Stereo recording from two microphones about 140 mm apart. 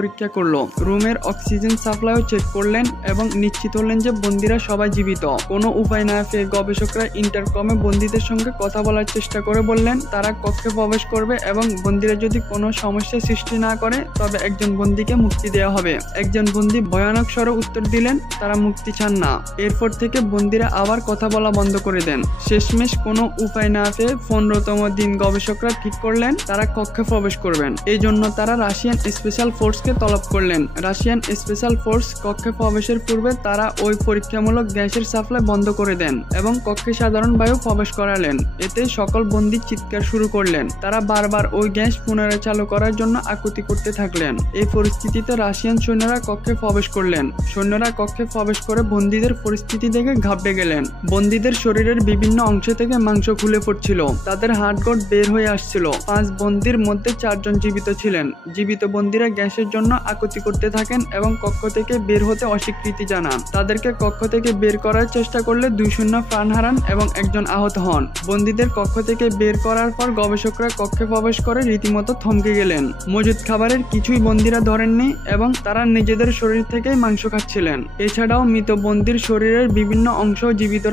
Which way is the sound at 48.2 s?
Centre (ahead or behind).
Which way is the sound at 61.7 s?
20° left (ahead or behind).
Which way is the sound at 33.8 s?
Centre (ahead or behind).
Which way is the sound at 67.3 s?
15° left (ahead or behind).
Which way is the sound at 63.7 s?
15° left (ahead or behind).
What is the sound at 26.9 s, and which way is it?
Speech, 10° left (ahead or behind).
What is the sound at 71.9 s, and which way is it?
Speech, 20° left (ahead or behind).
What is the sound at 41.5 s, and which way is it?
Speech, 10° left (ahead or behind).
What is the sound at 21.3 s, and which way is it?
Speech, centre (ahead or behind).